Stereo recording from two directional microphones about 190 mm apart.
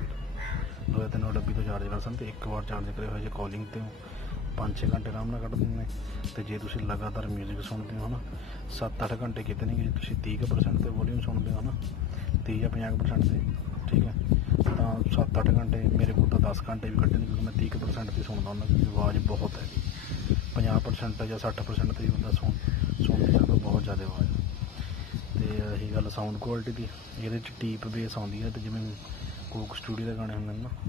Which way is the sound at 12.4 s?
Centre (ahead or behind).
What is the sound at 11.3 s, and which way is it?
Speech, 15° right (ahead or behind).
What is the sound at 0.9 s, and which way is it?
Speech, centre (ahead or behind).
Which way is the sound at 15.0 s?
Centre (ahead or behind).